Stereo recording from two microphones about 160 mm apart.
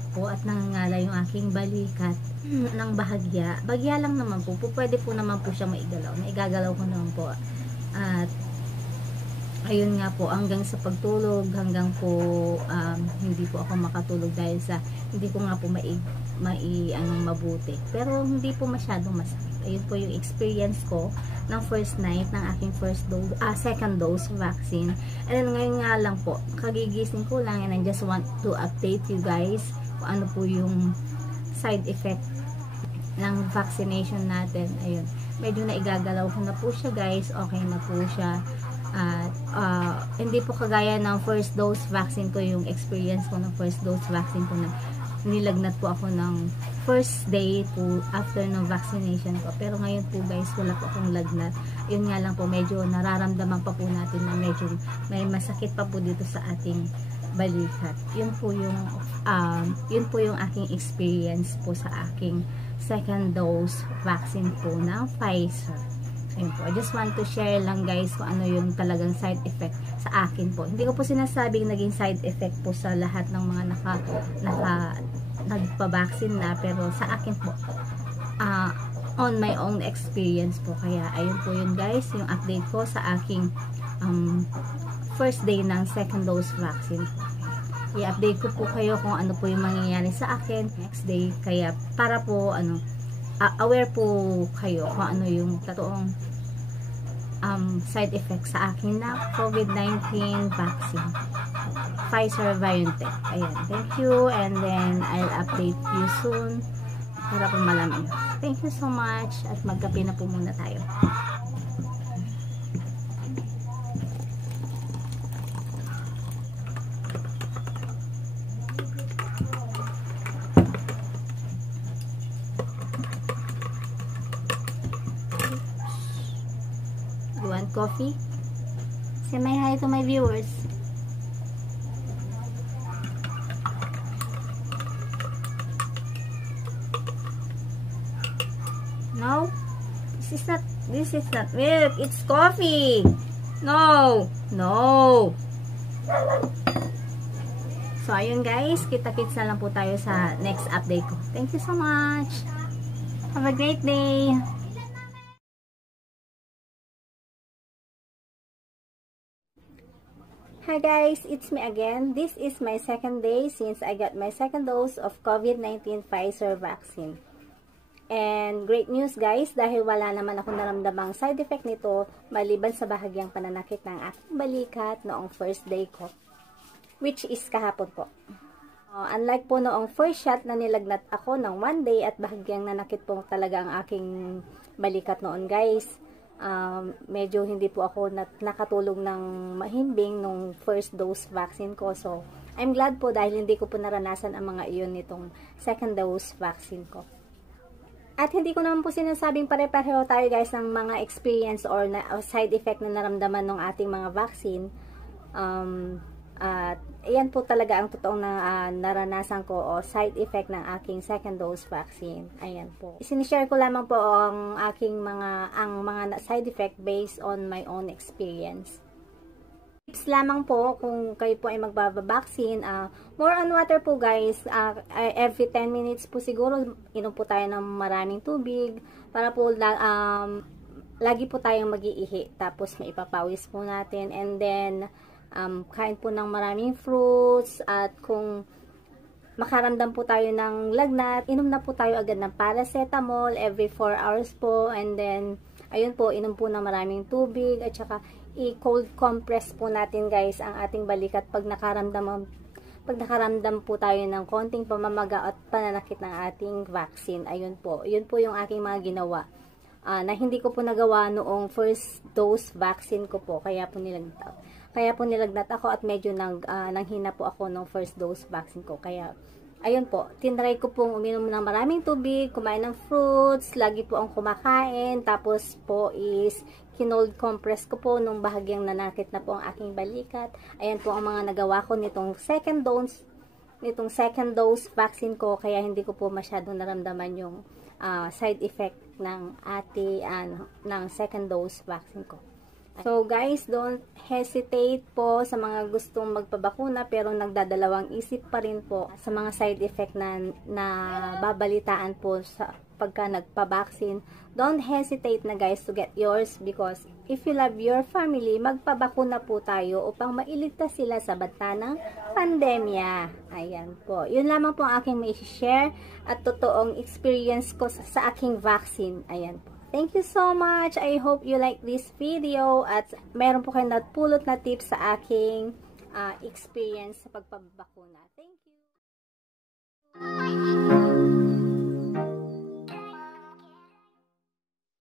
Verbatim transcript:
po at nangangala yung aking balikat ng bahagya. Bagya lang naman po, po pwede po naman po siya maigalaw. Maigagalaw ko naman po. At ayun nga po, hanggang sa pagtulog, hanggang po um, hindi po ako makatulog dahil sa hindi ko nga po mai, mai anong mabuti. Pero hindi po masyadong masakit. Ayun po yung experience ko ng first night ng aking first dose, ah, second dose vaccine. And then ngayon nga lang po, kagigising ko lang and I just want to update you guys kung ano po yung side effect ng vaccination natin. Ayun, medyo na igagalaw ko na po siya guys, okay na po siya. At uh, hindi po kagaya ng first dose vaccine ko, yung experience ko ng first dose vaccine ko na nilagnat po ako ng first day po after ng vaccination ko. Pero ngayon po guys, wala po akong lagnat. Yun nga lang po, medyo nararamdaman pa po natin na medyo may masakit pa po dito sa ating balikat. Yun po yung um, yun po yung aking experience po sa aking second dose vaccine po ng Pfizer. Ayun po, I just want to share lang guys kung ano yung talagang side effect sa akin po. Hindi ko po sinasabing naging side effect po sa lahat ng mga naka, naka nagpa-vaccine na, pero sa akin po uh, on my own experience po. Kaya ayun po yun guys, yung update ko sa aking um, first day ng second dose vaccine. I-update ko po kayo kung ano po yung mangyayari sa akin next day, kaya para po ano Uh, aware po kayo kung ano yung totoong um, side effects sa akin na COVID nineteen vaccine, Pfizer-BioNTech. Ayan, thank you, and then I'll update you soon para po malaman. Thank you so much, at magkape na po muna tayo. Coffee? Say my hi to my viewers. No, this is not. This is not milk. It's coffee. No, no. So ayun guys, kita-kits na lang po tayo sa next update ko. Thank you so much. Have a great day. Hi guys, it's me again. This is my second day since I got my second dose of COVID nineteen Pfizer vaccine. And great news guys, dahil wala naman akong naramdamang side effect nito maliban sa bahagyang pananakit ng aking balikat noong first day ko, which is kahapon po. Uh, unlike po noong first shot na nilagnat ako ng one day at bahagyang nanakit po talaga ang aking balikat noon guys. Um, medyo hindi po ako nat nakatulog ng mahimbing nung first dose vaccine ko. So, I'm glad po dahil hindi ko po naranasan ang mga iyon nitong second dose vaccine ko. At hindi ko naman po sinasabing pare-pareho tayo guys ng mga experience or, na, or side effect na naramdaman ng ating mga vaccine. Um, at iyan po talaga ang totoong na, uh, naranasan ko o side effect ng aking second dose vaccine. Ayan po. Sinishare ko lamang po ang aking mga, ang mga side effect based on my own experience. Tips lamang po kung kayo po ay magbababaksin, uh, more on water po guys, uh, every ten minutes po siguro inom po tayo ng maraming tubig para po um, lagi po tayong mag-iihi, tapos maipapawis po natin, and then um, kain po ng maraming fruits, at kung makaramdam po tayo ng lagnat, inom na po tayo agad ng paracetamol every four hours po, and then ayun po, inom po ng maraming tubig, at saka i-cold compress po natin guys ang ating balikat pag nakaramdam, pag nakaramdam po tayo ng konting pamamaga at pananakit ng ating vaccine. Ayun po, yun po yung aking mga ginawa uh, na hindi ko po nagawa noong first dose vaccine ko po, kaya po nilagnat, kaya po nilagnat ako at medyo nang, uh, nanghina po ako noong first dose vaccine ko. Kaya ayun po, tinry ko pong uminom ng maraming tubig, kumain ng fruits, lagi po ang kumakain, tapos po is kinold compress ko po nung bahagyang nanakit na po ang aking balikat. Ayan po ang mga nagawa ko nitong second dose, nitong second dose vaccine ko, kaya hindi ko po masyadong naramdaman yung uh, side effect ng ati, uh, ng second dose vaccine ko. So guys, don't hesitate po sa mga gustong magpabakuna pero nagdadalawang isip pa rin po sa mga side effect na, na babalitaan po sa pagka nagpabaksin. Don't hesitate na guys to get yours, because if you love your family, magpabakuna po tayo upang mailigtas sila sa banta ng pandemya. Ayan po. Yun lamang po ang aking mai-share at totoong experience ko sa, sa aking vaccine. Ayan po. Thank you so much. I hope you like this video at meron po kayong napulot na tips sa aking uh, experience sa pagpabakuna. Thank you.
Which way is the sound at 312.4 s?
Centre (ahead or behind).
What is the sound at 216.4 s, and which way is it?
A woman's voice, centre (ahead or behind).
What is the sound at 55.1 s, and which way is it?
Speech, 5° right (ahead or behind).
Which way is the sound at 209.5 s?
10° left (ahead or behind).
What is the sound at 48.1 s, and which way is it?
Speech, centre (ahead or behind).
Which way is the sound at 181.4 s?
Centre (ahead or behind).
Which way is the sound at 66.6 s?
Centre (ahead or behind).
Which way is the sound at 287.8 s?
Centre (ahead or behind).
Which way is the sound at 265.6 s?
Centre (ahead or behind).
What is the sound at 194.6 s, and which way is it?
A woman's voice, centre (ahead or behind).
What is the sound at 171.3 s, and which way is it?
A woman's voice, centre (ahead or behind).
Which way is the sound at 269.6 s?
Centre (ahead or behind).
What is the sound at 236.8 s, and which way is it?
A woman's voice, centre (ahead or behind).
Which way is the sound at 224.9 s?
Centre (ahead or behind).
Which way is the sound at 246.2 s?
30° left (ahead or behind).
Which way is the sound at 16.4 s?
5° right (ahead or behind).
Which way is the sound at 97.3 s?
Centre (ahead or behind).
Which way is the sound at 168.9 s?
Centre (ahead or behind).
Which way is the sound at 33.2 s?
Centre (ahead or behind).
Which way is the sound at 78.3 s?
Centre (ahead or behind).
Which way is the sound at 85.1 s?
Centre (ahead or behind).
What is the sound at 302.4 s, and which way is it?
A woman's voice, centre (ahead or behind).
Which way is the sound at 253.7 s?
Centre (ahead or behind).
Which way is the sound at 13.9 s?
Centre (ahead or behind).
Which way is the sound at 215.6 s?
Centre (ahead or behind).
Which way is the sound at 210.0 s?
Centre (ahead or behind).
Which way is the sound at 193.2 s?
Centre (ahead or behind).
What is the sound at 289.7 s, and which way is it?
A woman's voice, centre (ahead or behind).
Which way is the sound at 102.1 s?
Centre (ahead or behind).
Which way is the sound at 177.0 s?
5° left (ahead or behind).